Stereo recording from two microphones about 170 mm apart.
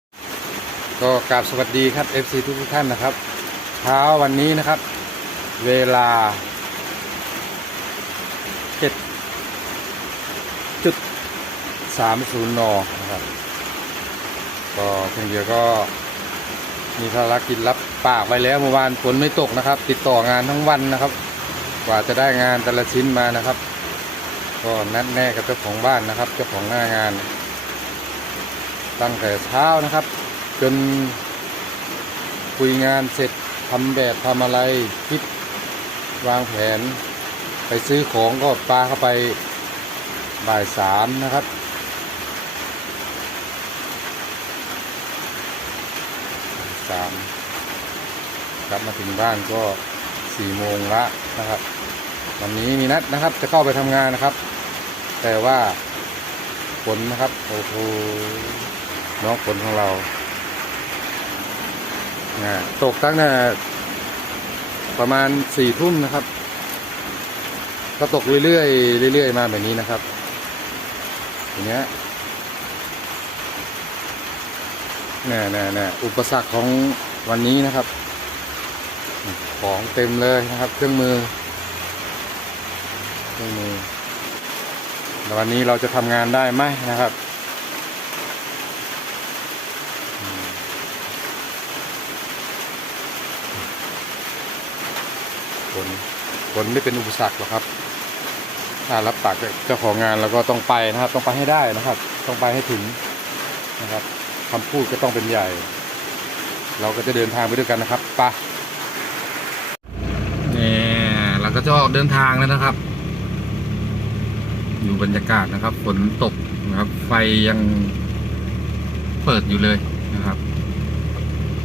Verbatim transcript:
ก็กราบสวัสดีครับ เอฟ ซี ทุกท่านนะครับเช้าวันนี้นะครับเวลา เจ็ดจุดสามศูนย์ นนะครับก็เพียงเดียวก็มีภารกิจรับปากไปแล้วเมื่อวานฝนไม่ตกนะครับติดต่องานทั้งวันนะครับกว่าจะได้งานแต่ละชิ้นมานะครับก็นัดแน่กับเจ้าของบ้านนะครับเจ้าของหน้างานตั้งแต่เช้านะครับจนคุยงานเสร็จทำแบบทำอะไรคิดวางแผนไปซื้อของก็ปาเข้าไปบ่ายสามนะครับสามกลับมาถึงบ้านก็สี่โมงละนะครับวันนี้มีนัดนะครับจะเข้าไปทำงานนะครับแต่ว่าฝนนะครับโอ้โหน้องฝนของเราตกตั้งแต่ประมาณสี่ทุ่มนะครับก็ตกเรื่อยๆเรื่อยๆมาแบบนี้นะครับอย่างเงี้ยแน่ๆๆอุปสรรคของวันนี้นะครับของเต็มเลยนะครับเครื่องมือเครื่องมือแล้ววันนี้เราจะทำงานได้ไหมนะครับฝนฝนไม่เป็นอุปสรรคหรอกครับถ้ารับปากเจ้าของงานเราก็ต้องไปนะครับต้องไปให้ได้นะครับต้องไปให้ถึงนะครับคำพูดก็ต้องเป็นใหญ่เราก็จะเดินทางไปด้วยกันนะครับไปนี่เราก็จะออกเดินทางแล้วนะครับอยู่บรรยากาศนะครับฝนตกนะครับไฟยังเปิดอยู่เลยนะครับ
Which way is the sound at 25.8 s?
15° right (ahead or behind).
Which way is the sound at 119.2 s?
5° right (ahead or behind).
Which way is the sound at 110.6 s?
10° right (ahead or behind).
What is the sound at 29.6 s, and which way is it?
Speech, 15° right (ahead or behind).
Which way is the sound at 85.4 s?
5° left (ahead or behind).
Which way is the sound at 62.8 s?
15° left (ahead or behind).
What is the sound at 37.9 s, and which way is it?
Speech, 20° right (ahead or behind).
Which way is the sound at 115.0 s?
5° right (ahead or behind).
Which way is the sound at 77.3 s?
25° left (ahead or behind).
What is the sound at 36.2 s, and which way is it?
Speech, 25° right (ahead or behind).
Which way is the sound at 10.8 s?
15° right (ahead or behind).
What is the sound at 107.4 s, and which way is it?
Speech, 15° right (ahead or behind).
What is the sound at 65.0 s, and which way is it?
Speech, 10° left (ahead or behind).